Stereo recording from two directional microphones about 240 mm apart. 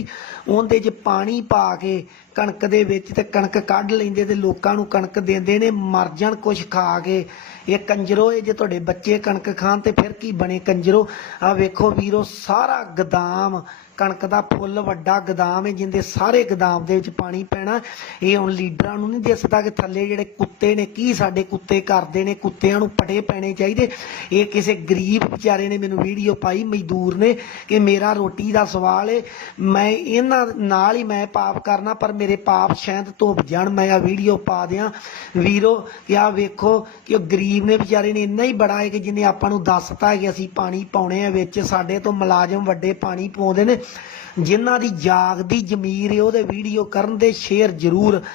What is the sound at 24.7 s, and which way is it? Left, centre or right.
Speech, left.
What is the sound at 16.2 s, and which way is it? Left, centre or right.
Speech, left.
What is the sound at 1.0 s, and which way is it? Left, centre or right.
Speech, left.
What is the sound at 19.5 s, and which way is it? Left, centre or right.
Speech, left.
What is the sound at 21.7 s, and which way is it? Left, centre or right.
Speech, left.